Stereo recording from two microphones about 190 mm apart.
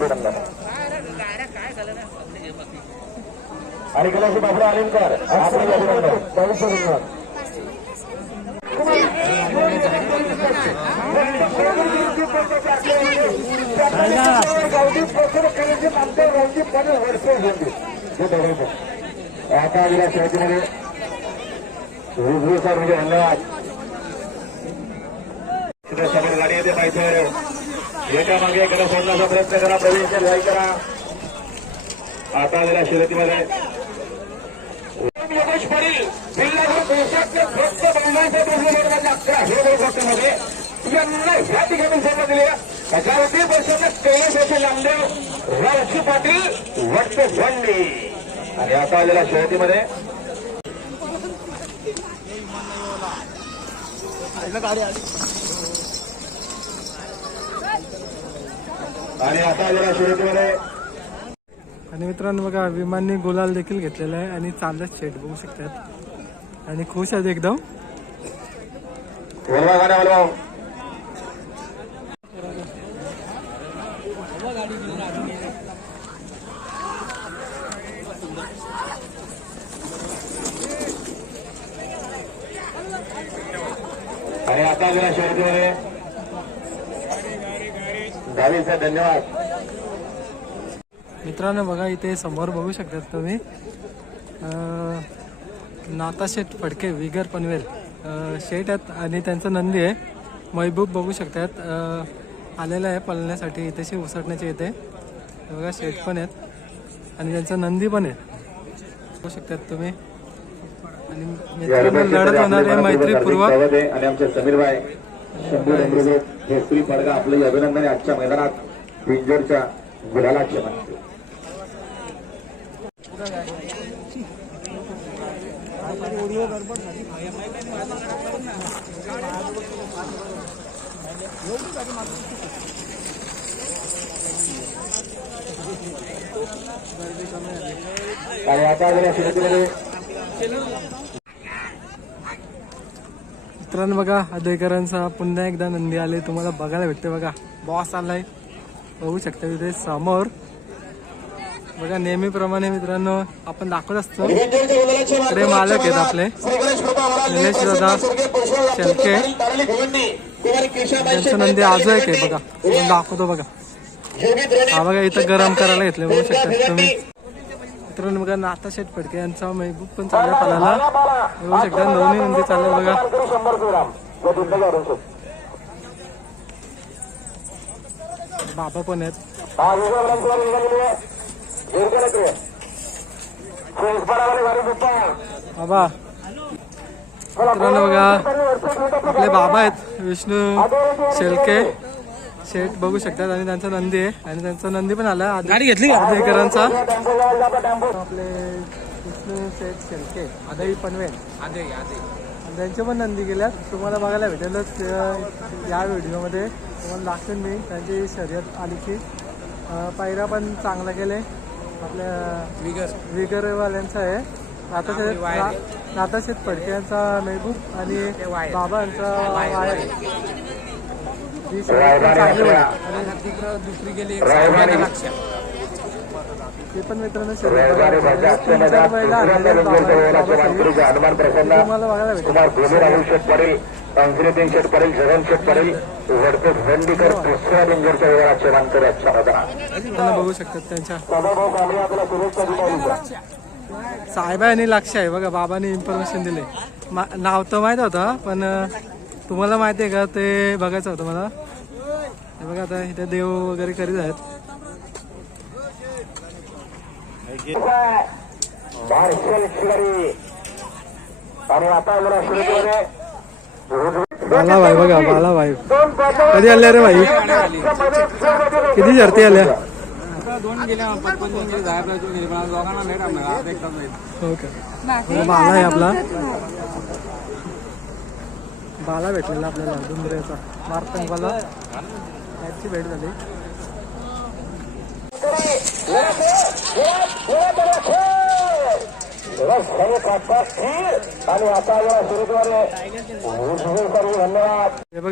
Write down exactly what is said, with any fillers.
आणि कलाशी बाबडे आलिमकर आता या शर्यतीमध्ये रुजरूचा म्हणजे धन्यवाद. समोर गाडी येते पाहिजे एका मागे एकाला सोडण्याचा प्रयत्न करा. प्रवीण घाई करा. आता आलेल्या शर्यतीमध्ये योगेश पाटील जिल्ह्यावर देशातले स्वस्त महिलांच्या दुर्लभच्या अकरा हे गोष्टीमध्ये यांना ह्या ठिकाणी सेवा दिली. एकावधी वर्षाच्या कैलासाचे नामदेव रावजी पाटील वट्ट वंडी. आणि आता आलेल्या शर्यतीमध्ये आणि आता आलेल्या शर्यतीमध्ये आणि मित्रांनो बघा विमानने गुलाल देखील घेतलेला आहे आणि चालत शेट बघू शकतात आणि खुश आहेत एकदम. आणि आता आलेल्या शर्यतीमध्ये दहावीचा धन्यवाद. मित्रांनो बघा इथे समोर बघू शकतात तुम्ही नाताशेठ फडके विगर पनवेल शेठ आहेत आणि त्यांचं नंदी आहे महबूब बघू शकतात आलेला आहे पळण्यासाठी इथेशी उसटण्याचे इथे बघा शेठ पण आहेत आणि त्यांचं नंदी पण आहे बघू शकतात तुम्ही. आणि मित्रांनो लढत होणार आहे मैत्रीपूर्वक आणि आमचे समीर भाई शंभू हेसरी पडगा आपले अभिनंदन आजच्या मैदानात पिंजरच्या गुलालाच्या मानते. आणि आता मित्रांनो बघा अदेकरांचा पुन्हा एकदा नंदी आले तुम्हाला बघायला भेटते. बघा बॉस आलाय बघू शकता इथे समोर बघा. नेहमीप्रमाणे मित्रांनो आपण दाखवत असतो इकडे मालक आहेत आपले निलेश दादा शेलके त्यांचं नंदी आजो एक आहे बघा आपण दाखवतो बघा. हा बघा इथं गरम करायला घेतले बघू शकता तुम्ही. मित्रांनो बघा नाताशेठ फडके यांचा महबूब पण चालला पालाला बघू शकता. दोन्ही नंदी चालले बघा. बाबा पण आहेत. बाबा मित्रांनो बघा आपले बाबा आहेत विष्णू शेलके शेठ बघू शकतात आणि त्यांचा नंदी आहे आणि त्यांचा नंदी पण आला गाडी घेतली आदेकरांचा. आपले विष्णू शेठ शेलके आदई पनवेल त्यांचे पण नंदी गेल्यात तुम्हाला बघायला भेटेलच या व्हिडिओमध्ये तुम्हाला दाखवेन मी. त्यांची शर्यत आली की पायरा पण चांगला केले आपल्या विगर विगरवाल्यांचा आहे नाताशेठ नाताशेठ फडके यांचा महबूब आणि बाबांचा वायर चांगली आणि दुसरी गेली ते पण मित्रांनो तुम्हाला बघायला भेटेल. अंजली शेट पडेल जगन शेट पडेल वडकर दुसऱ्या डेंजरच्या वेळाचे मानकर बघू शकतात त्यांच्या साहेबांनी लक्ष आहे बघा. बाबांनी इन्फॉर्मेशन दिले नाव तर माहित होतं पण तुम्हाला माहिती आहे का ते बघायचं होतं मला. हे बघा आता इथे देव वगैरे करीत आहेत. बाला भाई बघा बाला भाई कधी आले रे भाई किती शर्ती आल्या बाला आहे आपला बाला भेटलेला आपल्याला डुंबऱ्याचा मारतंगवाला याची भेट झाली. आणि आता सुरू धन्यवाद.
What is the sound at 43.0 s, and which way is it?
Speech, 30° right (ahead or behind).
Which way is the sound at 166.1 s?
50° left (ahead or behind).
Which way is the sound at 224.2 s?
60° right (ahead or behind).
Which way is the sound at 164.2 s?
55° left (ahead or behind).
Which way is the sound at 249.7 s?
Centre (ahead or behind).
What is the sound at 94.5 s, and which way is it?
Speech, 15° right (ahead or behind).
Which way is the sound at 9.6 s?
50° left (ahead or behind).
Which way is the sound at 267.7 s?
Centre (ahead or behind).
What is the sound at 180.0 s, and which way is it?
A man's voice, 25° left (ahead or behind).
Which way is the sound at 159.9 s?
35° left (ahead or behind).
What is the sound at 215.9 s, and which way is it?
Speech, 10° left (ahead or behind).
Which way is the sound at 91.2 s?
Centre (ahead or behind).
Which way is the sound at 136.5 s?
30° left (ahead or behind).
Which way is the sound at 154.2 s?
45° left (ahead or behind).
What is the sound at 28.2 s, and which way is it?
Speech, 35° right (ahead or behind).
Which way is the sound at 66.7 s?
10° right (ahead or behind).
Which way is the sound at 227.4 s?
60° right (ahead or behind).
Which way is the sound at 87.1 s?
40° right (ahead or behind).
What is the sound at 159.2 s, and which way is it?
A man's voice, 20° left (ahead or behind).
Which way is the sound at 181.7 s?
50° left (ahead or behind).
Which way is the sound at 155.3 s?
Centre (ahead or behind).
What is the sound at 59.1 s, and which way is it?
A man's voice, 35° right (ahead or behind).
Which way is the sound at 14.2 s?
35° left (ahead or behind).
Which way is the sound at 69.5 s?
35° left (ahead or behind).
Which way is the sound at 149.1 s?
15° right (ahead or behind).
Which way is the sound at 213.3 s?
15° left (ahead or behind).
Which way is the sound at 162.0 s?
55° left (ahead or behind).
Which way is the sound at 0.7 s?
50° right (ahead or behind).